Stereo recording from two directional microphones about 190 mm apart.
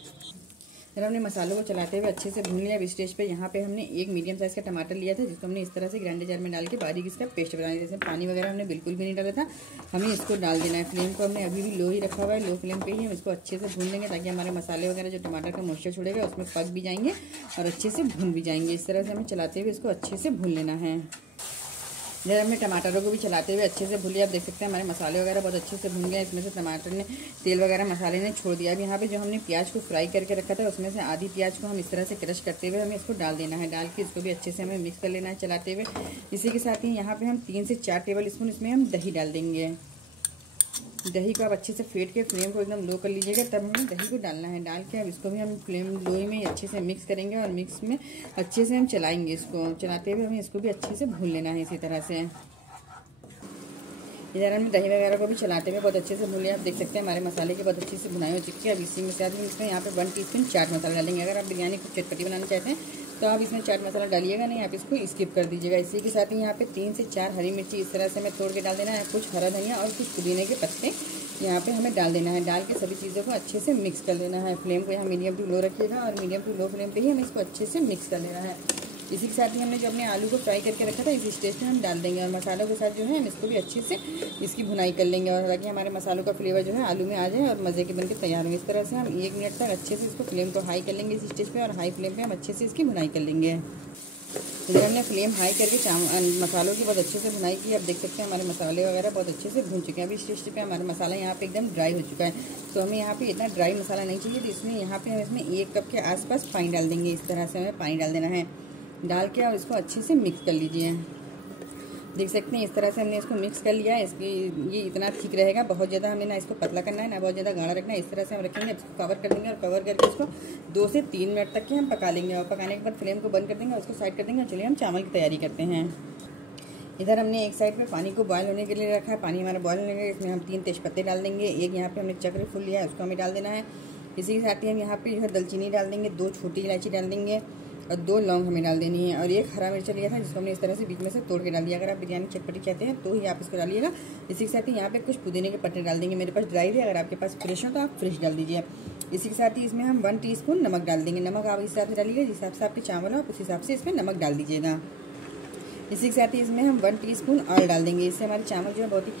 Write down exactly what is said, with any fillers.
जब हमने मसालों को चलाते हुए अच्छे से भून लिया। अब स्टेज पे यहाँ पे हमने एक मीडियम साइज़ का टमाटर लिया था, जिसको हमने इस तरह से ग्राइंडर जार में डाल के बारीक इसका पेस्ट बना लिया। जैसे पानी वगैरह हमने बिल्कुल भी नहीं डाला था। हमें इसको डाल देना है। फ्लेम को हमने अभी भी लो ही रखा हुआ है। लो फ्लेम पे ही हम इसको अच्छे से भून लेंगे, ताकि हमारे मसाले वगैरह जो टमाटर का मॉइस्चर छोड़ेगा उसमें पक भी जाएंगे और अच्छे से भून भी जाएंगे। इस तरह से हमें चलाते हुए इसको अच्छे से भून लेना है। जब हमने टमाटरों को भी चलाते हुए अच्छे से भून लिया। आप देख सकते हैं हमारे मसाले वगैरह बहुत अच्छे से भून गए। इसमें से टमाटर ने तेल वगैरह मसाले ने छोड़ दिया। अब यहाँ पे जो हमने प्याज को फ्राई करके रखा था, उसमें से आधी प्याज को हम इस तरह से क्रश करते हुए हमें इसको डाल देना है। डाल के इसको भी अच्छे से हमें मिक्स कर लेना है चलाते हुए। इसी के साथ ही यहाँ पर हम तीन से चार टेबल स्पून इसमें हम दही डाल देंगे। दही को आप अच्छे से फेंट के फ्लेम को एकदम लो कर लीजिएगा, तब हमें दही को डालना है। डाल के अब इसको भी हम फ्लेम लो में अच्छे से मिक्स करेंगे और मिक्स में अच्छे से हम चलाएंगे। इसको चलाते हुए हमें इसको भी अच्छे से भून लेना है। इसी तरह से इधर हमने दही वगैरह को भी चलाते हुए बहुत अच्छे से भून लिया। आप देख सकते हैं हमारे मसाले की बहुत अच्छे से भुनाई हो चुकी है। अब इसी में साथ हम इसमें यहाँ पे वन टीस्पून चाट मसाला डालेंगे। अगर आप बिरयानी को चटपटी बनाना चाहते हैं तो आप इसमें चाट मसाला डालिएगा, नहीं आप इसको स्किप कर दीजिएगा। इसी के साथ ही यहाँ पे तीन से चार हरी मिर्ची इस तरह से हमें तोड़ के डाल देना है। कुछ हरा धनिया और कुछ पुदीने के पत्ते यहाँ पे हमें डाल देना है। डाल के सभी चीज़ों को अच्छे से मिक्स कर लेना है। फ्लेम को यहाँ मीडियम टू लो रखिएगा और मीडियम टू लो फ्लेम पे ही हमें इसको अच्छे से मिक्स कर लेना है। इसी के साथ ही हमने जो अपने आलू को फ्राई करके रखा था, इसी स्टेज पे हम डाल देंगे और मसालों के साथ जो है हम इसको भी अच्छे से इसकी भुनाई कर लेंगे, और ताकि हमारे मसालों का फ्लेवर जो है आलू में आ जाए और मज़े के बनके तैयार हो। इस तरह से हम एक मिनट तक अच्छे से इसको फ्लेम को हाई कर लेंगे इस स्टेज पे, और हाई फ्लेम पे हम अच्छे से इसकी भुनाई कर लेंगे। इधर हमने फ्लेम हाई करके मसालों की बहुत अच्छे से भुनाई की। अब देख सकते हैं हमारे मसाले वगैरह बहुत अच्छे से भून चुके हैं। अभी स्टेज पे हमारा मसाला यहाँ पे एकदम ड्राई हो चुका है, तो हमें यहाँ पे इतना ड्राई मसाला नहीं चाहिए। तो इसमें यहाँ पे हम इसमें एक कप के आसपास पानी डाल देंगे। इस तरह से हमें पानी डाल देना है। डाल के आप इसको अच्छे से मिक्स कर लीजिए। देख सकते हैं इस तरह से हमने इसको मिक्स कर लिया है। इसकी ये इतना ठीक रहेगा, बहुत ज़्यादा हमें ना इसको पतला करना है ना बहुत ज़्यादा गाढ़ा रखना है। इस तरह से हम रखेंगे, इसको कवर कर देंगे और कवर करके इसको दो से तीन मिनट तक के हम पका लेंगे। और पकाने के बाद फ्लेम को बंद कर देंगे, उसको साइड कर देंगे। चलिए हम चावल की तैयारी करते हैं। इधर हमने एक साइड पे पानी को बॉयल होने के लिए रखा है। पानी हमारा बॉयल होने के लिए इसमें हम तीन तेजपत्ते डाल देंगे। एक यहाँ पे हमने चक्र फूल लिया है, उसको हमें डाल देना है। इसी के साथ ही हम यहाँ पे जो है दालचीनी डाल देंगे, दो छोटी इलायची डाल देंगे और दो लौंग हमें डाल देनी है। और एक हरा मिर्चा लिया था, जिसको हमने इस तरह से बीच में से तोड़ के डाल दिया। अगर आप बिरयानी चटपटी चाहते हैं तो ही आप इसको डालिएगा। इसी के साथ ही यहाँ पे कुछ पुदीने के पत्ते डाल देंगे। मेरे पास ड्राई है, अगर आपके पास फ्रेश हो तो आप फ्रेश डाल दीजिए। इसी के साथ ही इसमें हम वन टीस्पून नमक डाल देंगे। नमक आप इस हिसाब से डालिएगा, जिस हिसाब से आपके चावल हो आप उस हिसाब से इसमें नमक डाल दीजिएगा। इसी के साथ ही इसमें हम वन टीस्पून ऑयल डाल देंगे। इससे हमारे चावल जो है बहुत ही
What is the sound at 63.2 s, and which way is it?
A woman's voice, 45° right (ahead or behind).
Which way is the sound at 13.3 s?
45° right (ahead or behind).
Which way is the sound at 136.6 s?
50° right (ahead or behind).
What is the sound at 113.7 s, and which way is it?
Speech, 45° right (ahead or behind).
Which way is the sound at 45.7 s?
45° right (ahead or behind).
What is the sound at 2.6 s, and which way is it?
Speech, 50° right (ahead or behind).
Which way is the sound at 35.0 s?
45° right (ahead or behind).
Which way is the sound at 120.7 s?
50° right (ahead or behind).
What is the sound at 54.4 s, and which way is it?
A woman's voice, 50° right (ahead or behind).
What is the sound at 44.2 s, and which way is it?
Speech, 50° right (ahead or behind).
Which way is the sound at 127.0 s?
40° right (ahead or behind).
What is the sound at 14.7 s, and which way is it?
Speech, 45° right (ahead or behind).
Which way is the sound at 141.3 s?
45° right (ahead or behind).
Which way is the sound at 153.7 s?
45° right (ahead or behind).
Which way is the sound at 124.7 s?
40° right (ahead or behind).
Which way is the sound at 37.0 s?
50° right (ahead or behind).